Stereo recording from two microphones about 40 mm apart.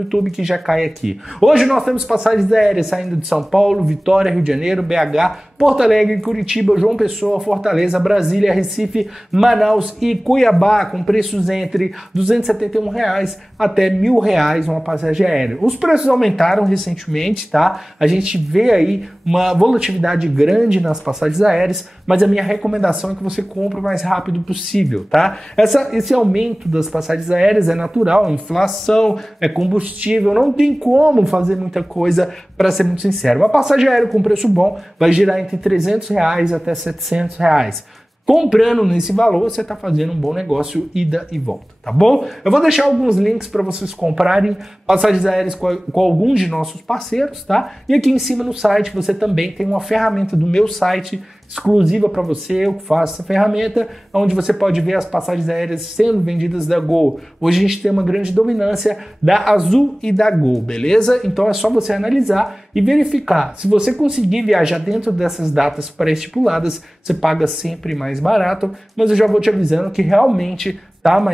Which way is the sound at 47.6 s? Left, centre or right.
Centre.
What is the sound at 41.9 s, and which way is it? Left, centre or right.
Speech, centre.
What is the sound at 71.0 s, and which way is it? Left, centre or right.
Speech, centre.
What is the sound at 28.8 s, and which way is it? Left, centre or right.
Speech, centre.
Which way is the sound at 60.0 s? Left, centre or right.
Centre.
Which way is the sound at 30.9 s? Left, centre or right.
Right.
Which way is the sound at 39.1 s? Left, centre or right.
Centre.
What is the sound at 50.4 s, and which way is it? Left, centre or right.
Speech, centre.